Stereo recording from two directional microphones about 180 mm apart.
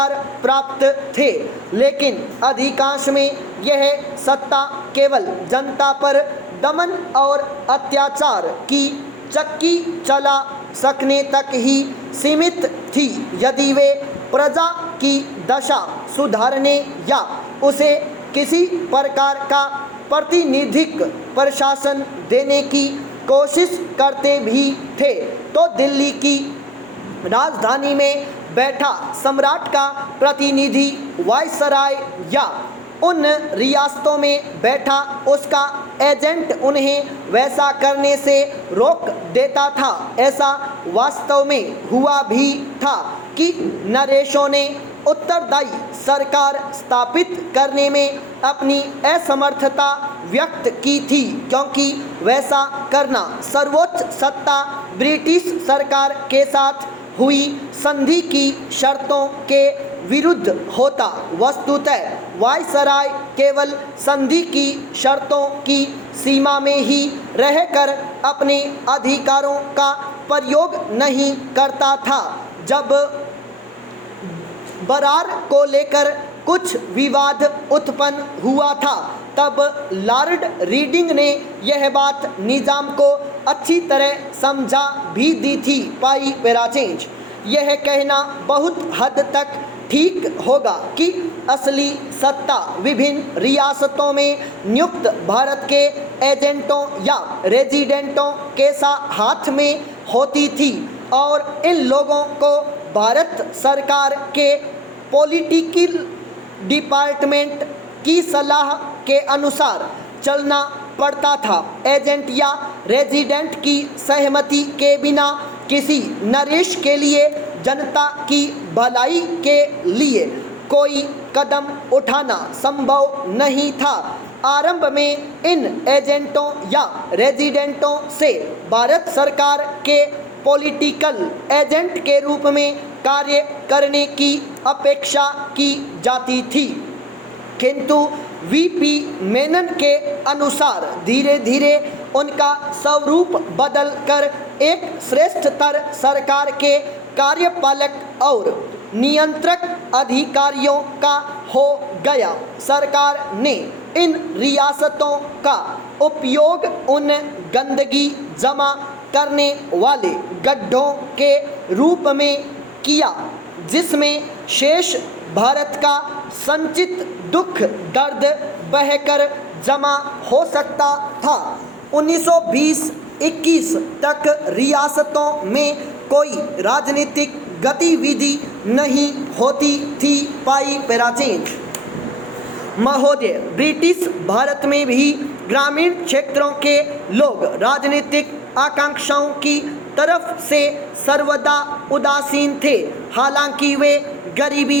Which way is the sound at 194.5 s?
40° left (ahead or behind).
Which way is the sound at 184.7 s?
40° left (ahead or behind).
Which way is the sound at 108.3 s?
25° right (ahead or behind).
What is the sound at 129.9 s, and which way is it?
A man's voice, 25° right (ahead or behind).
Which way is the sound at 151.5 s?
25° right (ahead or behind).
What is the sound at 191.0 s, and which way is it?
A man's voice, 5° left (ahead or behind).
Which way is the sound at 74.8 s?
20° right (ahead or behind).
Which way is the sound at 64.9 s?
20° right (ahead or behind).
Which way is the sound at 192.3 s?
40° left (ahead or behind).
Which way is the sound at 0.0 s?
20° right (ahead or behind).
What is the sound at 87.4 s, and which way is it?
A woman's voice, 25° right (ahead or behind).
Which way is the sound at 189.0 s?
40° left (ahead or behind).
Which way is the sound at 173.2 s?
15° right (ahead or behind).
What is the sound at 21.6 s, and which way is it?
A woman's voice, 20° right (ahead or behind).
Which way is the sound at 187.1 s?
5° left (ahead or behind).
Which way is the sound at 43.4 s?
20° right (ahead or behind).